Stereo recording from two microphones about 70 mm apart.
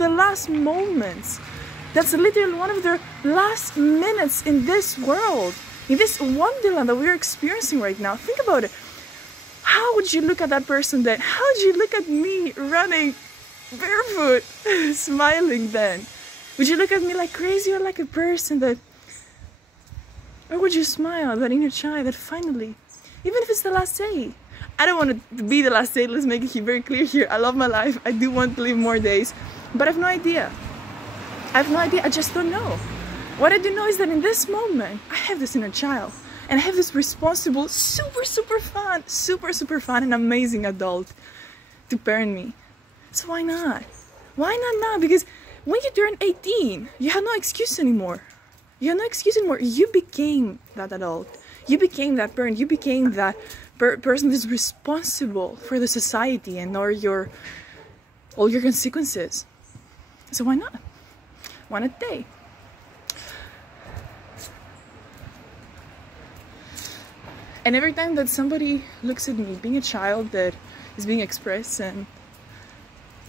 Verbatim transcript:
The last moments. That's literally one of their last minutes in this world, in this wonderland that we're experiencing right now. Think about it. How would you look at that person then? How would you look at me running barefoot, smiling then? Would you look at me like crazy or like a person that... Or would you smile, that inner child that finally, even if it's the last day, I don't want it to be the last day, let's make it very clear here. I love my life, I do want to live more days, but I have no idea. I have no idea, I just don't know. What I do know is that in this moment, I have this inner child, and I have this responsible, super, super fun, super, super fun and amazing adult to parent me. So why not? Why not now? Because when you turn eighteen, you have no excuse anymore. You have no excuse anymore. You became that adult. You became that parent. You became that per person that is responsible for the society and all your, all your consequences. So why not? Why not today? And every time that somebody looks at me being a child that is being expressed and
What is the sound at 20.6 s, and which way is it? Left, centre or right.
Speech, left.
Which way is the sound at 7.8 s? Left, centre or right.
Left.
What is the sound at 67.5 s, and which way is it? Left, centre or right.
Speech, left.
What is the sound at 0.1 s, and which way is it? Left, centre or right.
Speech, left.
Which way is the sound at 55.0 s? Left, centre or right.
Left.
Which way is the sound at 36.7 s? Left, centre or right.
Left.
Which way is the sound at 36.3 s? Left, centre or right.
Left.